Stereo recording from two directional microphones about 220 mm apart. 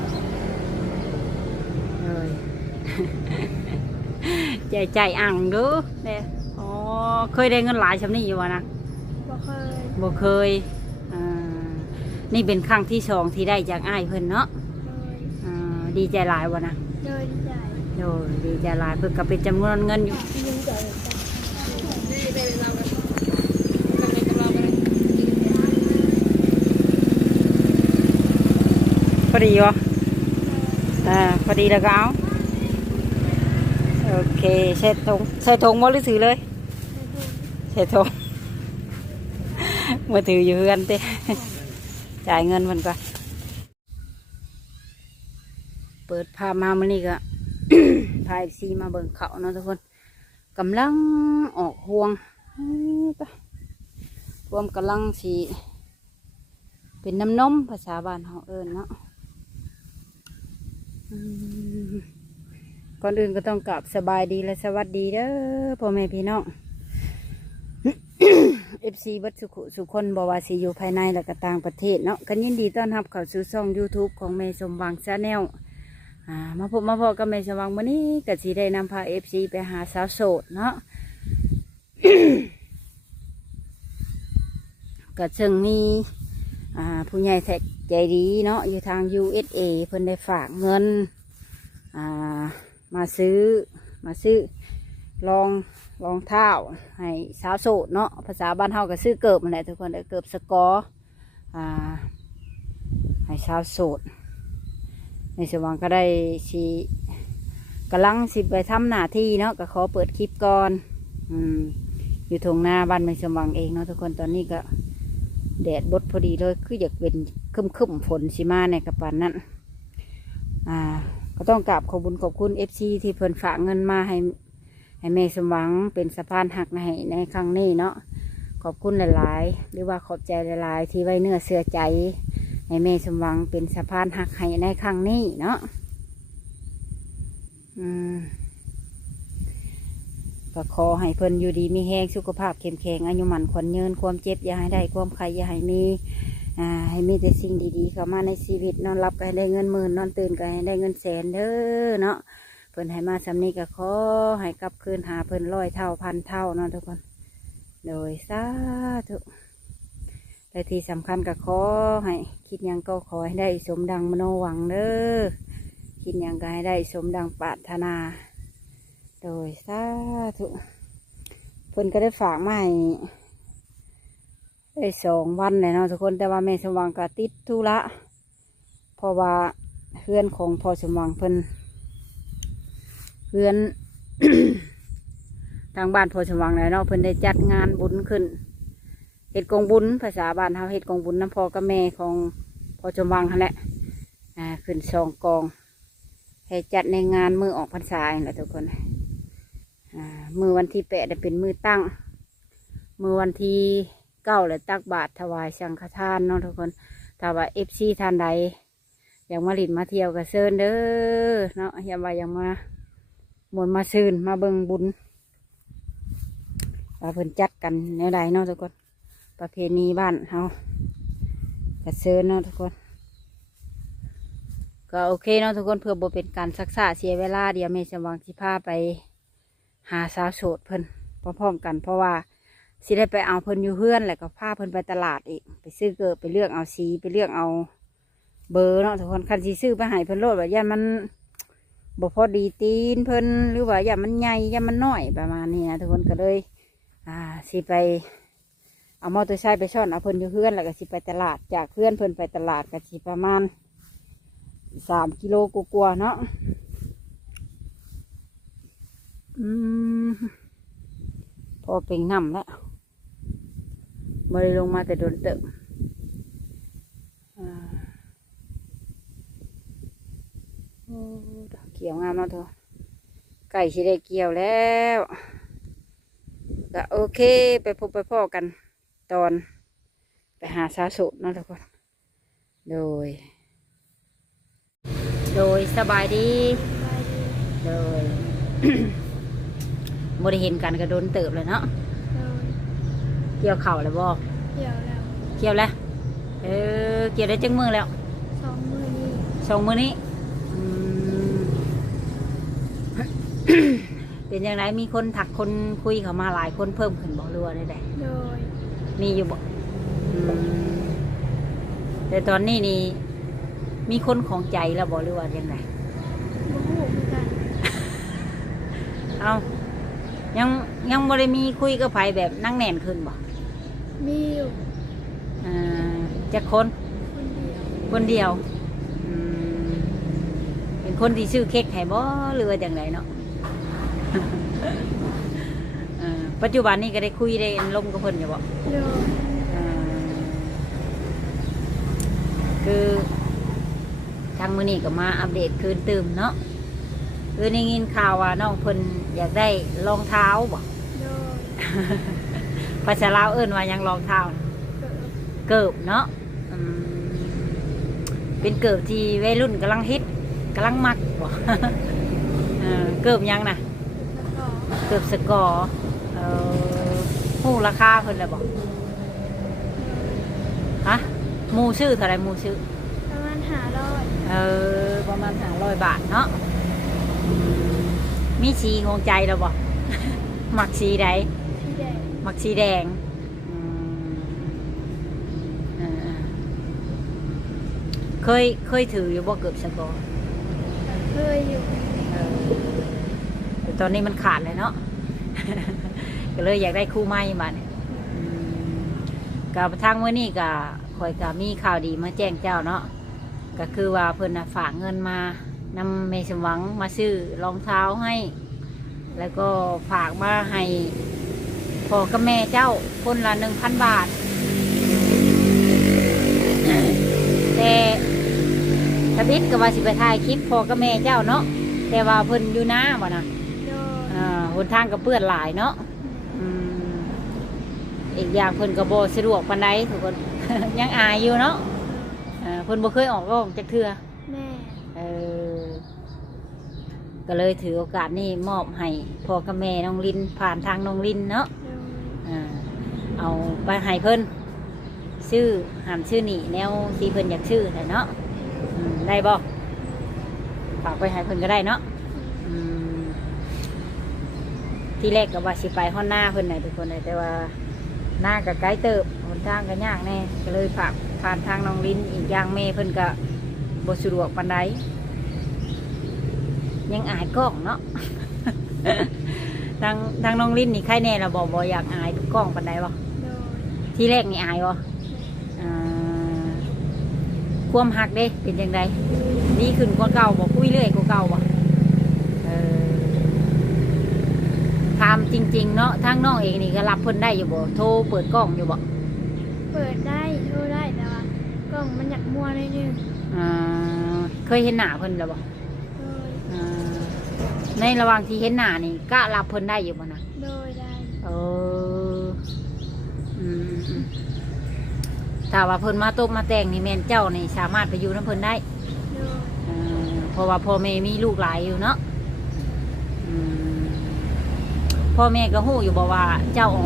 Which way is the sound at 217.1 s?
15° left (ahead or behind).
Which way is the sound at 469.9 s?
5° left (ahead or behind).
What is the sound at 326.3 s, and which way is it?
Speech, centre (ahead or behind).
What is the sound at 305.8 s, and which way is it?
Speech, 5° left (ahead or behind).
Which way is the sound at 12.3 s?
Centre (ahead or behind).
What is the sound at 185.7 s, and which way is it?
Speech, 5° left (ahead or behind).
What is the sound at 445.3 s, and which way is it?
Speech, 5° left (ahead or behind).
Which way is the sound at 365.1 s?
5° left (ahead or behind).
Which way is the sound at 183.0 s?
15° left (ahead or behind).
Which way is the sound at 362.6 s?
5° left (ahead or behind).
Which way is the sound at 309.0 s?
5° left (ahead or behind).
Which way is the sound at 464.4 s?
5° left (ahead or behind).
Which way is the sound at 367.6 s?
5° left (ahead or behind).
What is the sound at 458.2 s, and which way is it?
A woman's voice, 10° left (ahead or behind).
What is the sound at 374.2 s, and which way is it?
Speech, 5° left (ahead or behind).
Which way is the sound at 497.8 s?
5° left (ahead or behind).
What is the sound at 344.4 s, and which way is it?
Speech, 5° left (ahead or behind).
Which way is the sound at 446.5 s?
5° left (ahead or behind).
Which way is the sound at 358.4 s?
5° left (ahead or behind).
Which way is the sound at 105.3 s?
5° left (ahead or behind).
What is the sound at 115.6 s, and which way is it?
Speech, 5° left (ahead or behind).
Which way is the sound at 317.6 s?
5° left (ahead or behind).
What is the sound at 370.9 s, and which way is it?
Speech, 5° left (ahead or behind).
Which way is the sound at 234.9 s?
10° left (ahead or behind).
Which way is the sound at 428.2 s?
5° left (ahead or behind).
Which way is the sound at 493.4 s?
5° left (ahead or behind).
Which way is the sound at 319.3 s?
5° left (ahead or behind).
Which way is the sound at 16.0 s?
Centre (ahead or behind).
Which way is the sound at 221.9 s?
15° left (ahead or behind).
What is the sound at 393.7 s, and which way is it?
Speech, centre (ahead or behind).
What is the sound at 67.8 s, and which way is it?
Speech, 15° left (ahead or behind).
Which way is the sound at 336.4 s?
5° left (ahead or behind).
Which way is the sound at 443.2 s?
5° left (ahead or behind).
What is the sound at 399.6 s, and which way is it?
Speech, 5° left (ahead or behind).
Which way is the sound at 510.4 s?
5° left (ahead or behind).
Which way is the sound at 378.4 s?
5° left (ahead or behind).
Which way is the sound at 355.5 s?
5° left (ahead or behind).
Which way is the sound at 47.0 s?
Centre (ahead or behind).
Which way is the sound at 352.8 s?
5° left (ahead or behind).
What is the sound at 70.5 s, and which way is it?
Speech, 10° left (ahead or behind).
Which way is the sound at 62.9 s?
5° left (ahead or behind).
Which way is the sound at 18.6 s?
Centre (ahead or behind).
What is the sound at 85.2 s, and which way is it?
Speech, 5° left (ahead or behind).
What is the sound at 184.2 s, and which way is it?
Throat clearing, 15° left (ahead or behind).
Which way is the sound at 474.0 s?
5° left (ahead or behind).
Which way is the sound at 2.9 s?
Centre (ahead or behind).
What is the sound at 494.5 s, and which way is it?
Speech, 5° left (ahead or behind).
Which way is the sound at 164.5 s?
10° left (ahead or behind).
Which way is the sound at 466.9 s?
5° left (ahead or behind).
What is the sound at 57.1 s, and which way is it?
Speech, centre (ahead or behind).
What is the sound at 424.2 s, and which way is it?
Speech, 5° left (ahead or behind).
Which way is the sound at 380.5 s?
5° left (ahead or behind).